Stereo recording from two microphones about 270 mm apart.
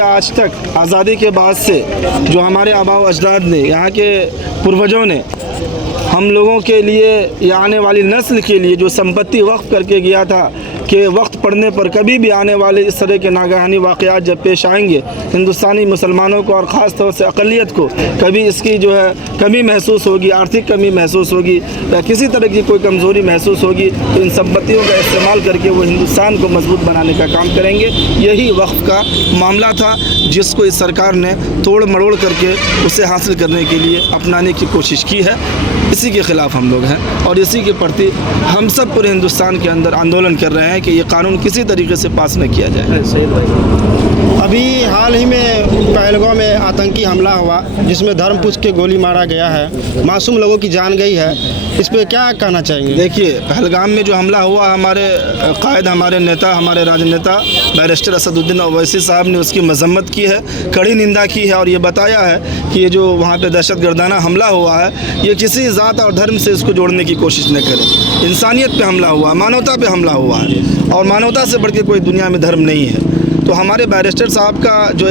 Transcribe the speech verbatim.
आज तक आज़ादी के बाद से जो हमारे आबा व अजदाद ने, यहाँ के पूर्वजों ने हम लोगों के लिए या आने वाली नस्ल के लिए जो संपत्ति वक्फ करके गया था कि वक्त पड़ने पर कभी भी आने वाले इस तरह के नागहानी वाक़यात जब पेश आएंगे, हिंदुस्तानी मुसलमानों को और ख़ास तौर से अक़लियत को कभी इसकी जो है कमी महसूस होगी, आर्थिक कमी महसूस होगी या किसी तरह की कोई कमज़ोरी महसूस होगी, तो इन संपत्तियों का इस्तेमाल करके वो हिंदुस्तान को मजबूत बनाने का काम करेंगे। यही वक्फ का मामला था जिसको इस सरकार ने तोड़ मरोड़ करके उसे हासिल करने के लिए अपनाने की कोशिश की है। इसी के ख़िलाफ़ हम लोग हैं और इसी के प्रति हम सब पूरे हिंदुस्तान के अंदर आंदोलन कर रहे हैं कि ये कानून किसी तरीके से पास न किया जाए। अभी हाल ही में पहलगाम में आतंकी हमला हुआ जिसमें धर्म पूछ के गोली मारा गया है, मासूम लोगों की जान गई है, इस पर क्या कहना चाहेंगे? देखिए, पहलगाम में जो हमला हुआ, हमारे कायद, हमारे नेता, हमारे राजनेता बैरिस्टर असदुद्दीन ओवैसी साहब ने उसकी मजम्मत की है, कड़ी निंदा की है और ये बताया है कि ये जो वहाँ पर दहशतगर्दाना हमला हुआ है ये किसी ज़ात और धर्म से इसको जोड़ने की कोशिश न करें। इंसानियत पे हमला हुआ, मानवता पे हमला हुआ है और मानवता से बढ़ के कोई दुनिया में धर्म नहीं है। तो हमारे बैरिस्टर साहब का जो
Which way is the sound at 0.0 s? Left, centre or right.
Right.